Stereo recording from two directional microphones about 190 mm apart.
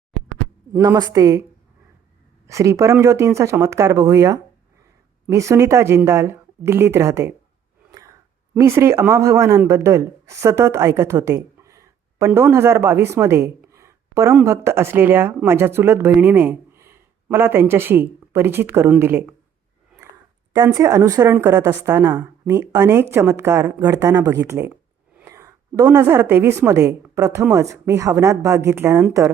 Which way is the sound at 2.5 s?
15° right (ahead or behind).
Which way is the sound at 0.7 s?
15° right (ahead or behind).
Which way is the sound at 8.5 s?
15° right (ahead or behind).